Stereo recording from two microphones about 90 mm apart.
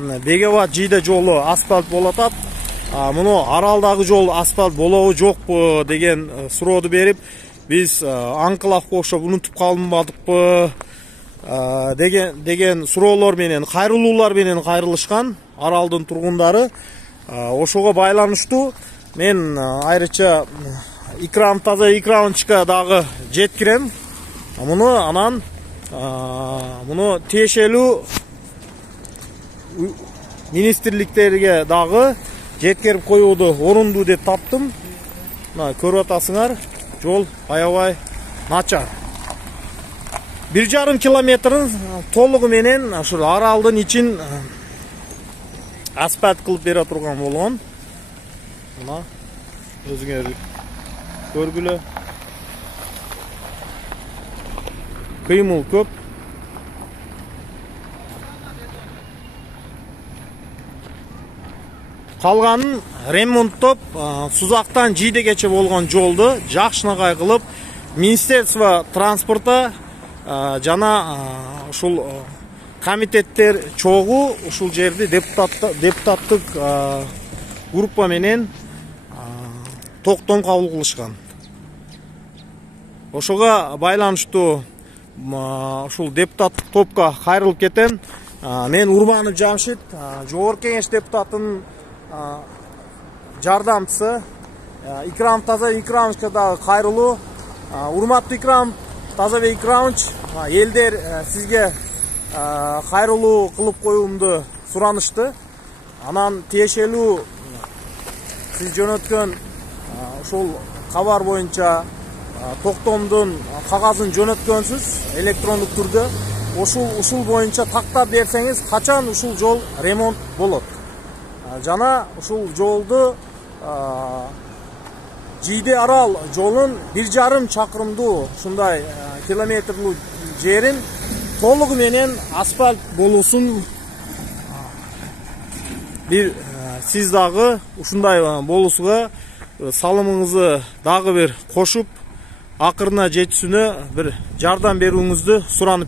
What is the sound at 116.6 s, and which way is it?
Speech, 25° left (ahead or behind).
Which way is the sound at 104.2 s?
30° left (ahead or behind).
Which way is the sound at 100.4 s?
40° left (ahead or behind).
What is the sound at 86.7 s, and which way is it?
Speech, centre (ahead or behind).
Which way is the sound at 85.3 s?
15° left (ahead or behind).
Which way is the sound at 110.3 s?
35° left (ahead or behind).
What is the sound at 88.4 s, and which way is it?
Speech, 20° left (ahead or behind).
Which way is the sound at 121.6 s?
30° left (ahead or behind).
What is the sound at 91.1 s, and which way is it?
Speech, 25° left (ahead or behind).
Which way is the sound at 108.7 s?
35° left (ahead or behind).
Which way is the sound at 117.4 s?
40° left (ahead or behind).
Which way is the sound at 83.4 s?
Centre (ahead or behind).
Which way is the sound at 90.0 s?
10° left (ahead or behind).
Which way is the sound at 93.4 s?
25° left (ahead or behind).